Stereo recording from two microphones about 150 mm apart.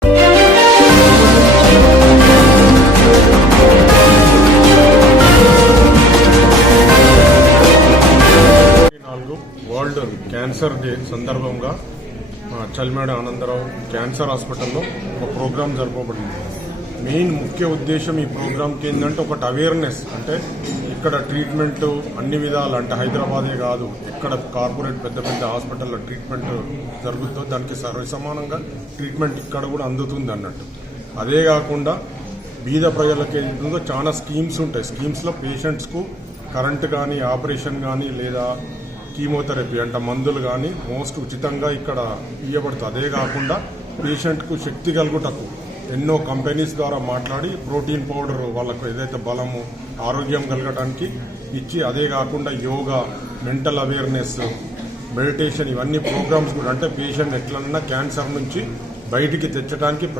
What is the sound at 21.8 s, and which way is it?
A man's voice, 15° right (ahead or behind).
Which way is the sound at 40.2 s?
15° right (ahead or behind).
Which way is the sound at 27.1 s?
15° right (ahead or behind).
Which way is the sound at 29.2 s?
15° right (ahead or behind).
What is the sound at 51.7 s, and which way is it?
A man's voice, 15° right (ahead or behind).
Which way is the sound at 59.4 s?
20° right (ahead or behind).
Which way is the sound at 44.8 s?
20° right (ahead or behind).